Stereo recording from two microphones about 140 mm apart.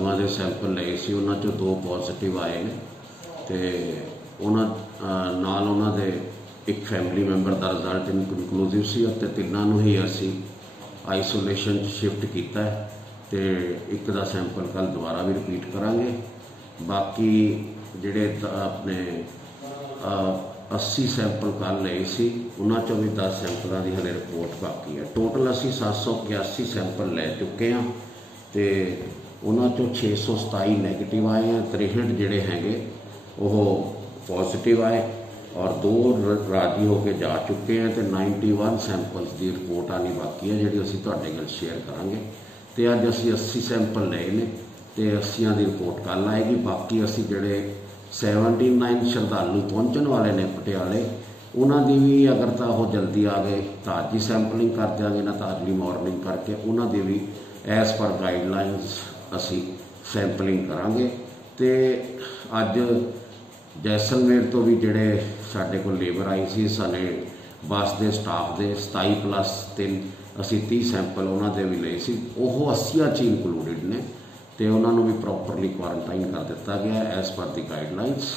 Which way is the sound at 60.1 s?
10° left (ahead or behind).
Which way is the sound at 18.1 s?
10° left (ahead or behind).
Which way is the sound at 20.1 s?
15° left (ahead or behind).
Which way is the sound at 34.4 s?
15° left (ahead or behind).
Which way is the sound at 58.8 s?
15° left (ahead or behind).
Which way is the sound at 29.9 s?
20° left (ahead or behind).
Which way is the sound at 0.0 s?
15° left (ahead or behind).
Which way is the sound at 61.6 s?
15° left (ahead or behind).